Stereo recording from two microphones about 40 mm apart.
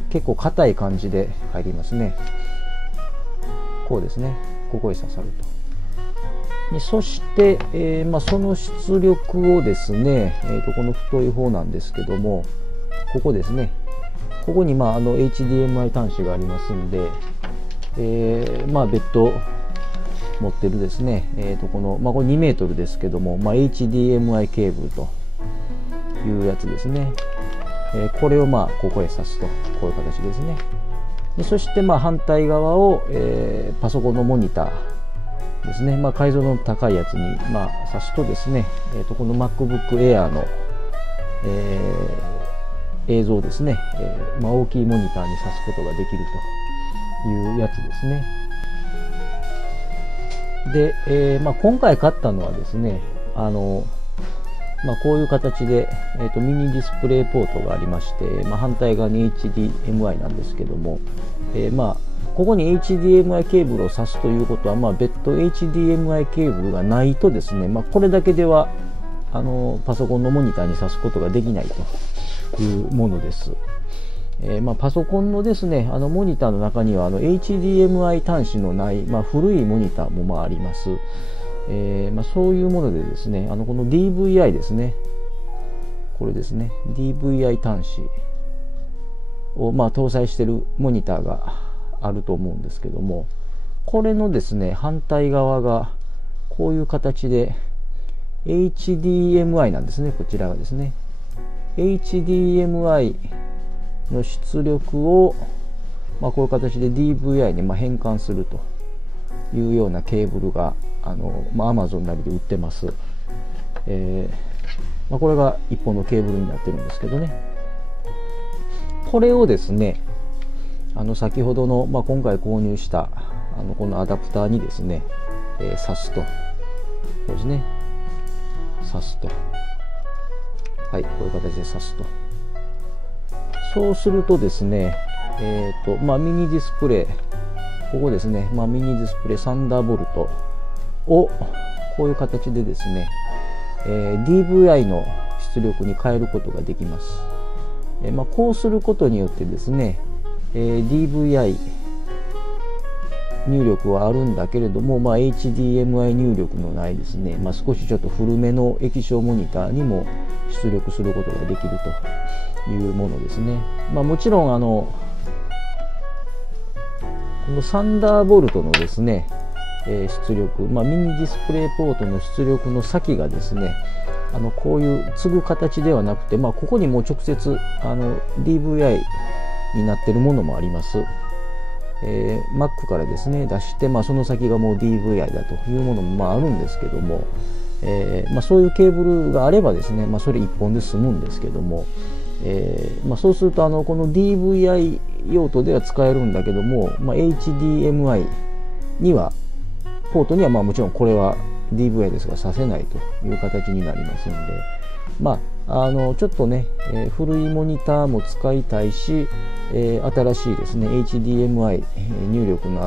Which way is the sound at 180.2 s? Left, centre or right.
Centre.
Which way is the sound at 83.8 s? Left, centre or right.
Right.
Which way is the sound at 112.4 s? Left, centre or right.
Right.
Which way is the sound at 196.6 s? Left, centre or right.
Centre.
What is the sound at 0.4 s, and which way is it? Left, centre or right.
Speech, right.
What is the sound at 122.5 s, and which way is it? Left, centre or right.
Speech, right.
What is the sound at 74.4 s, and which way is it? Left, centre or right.
Speech, centre.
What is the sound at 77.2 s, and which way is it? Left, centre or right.
Speech, right.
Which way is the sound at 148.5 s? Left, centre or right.
Right.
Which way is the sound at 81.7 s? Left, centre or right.
Centre.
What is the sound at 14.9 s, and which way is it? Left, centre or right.
Speech, centre.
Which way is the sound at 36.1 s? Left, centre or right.
Right.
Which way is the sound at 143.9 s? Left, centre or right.
Right.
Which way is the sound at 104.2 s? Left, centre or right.
Right.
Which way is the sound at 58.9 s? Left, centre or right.
Right.